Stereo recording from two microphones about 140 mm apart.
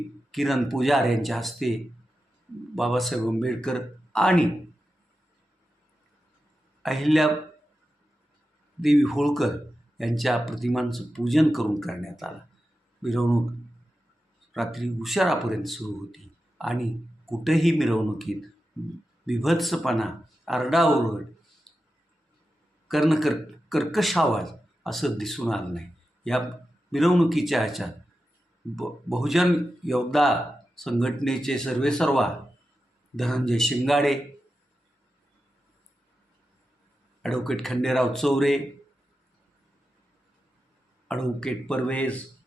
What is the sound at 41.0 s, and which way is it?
A man's voice, 5° left (ahead or behind).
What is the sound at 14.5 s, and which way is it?
Speech, centre (ahead or behind).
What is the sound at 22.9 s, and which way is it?
A man's voice, centre (ahead or behind).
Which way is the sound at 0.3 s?
Centre (ahead or behind).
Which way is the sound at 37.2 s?
5° left (ahead or behind).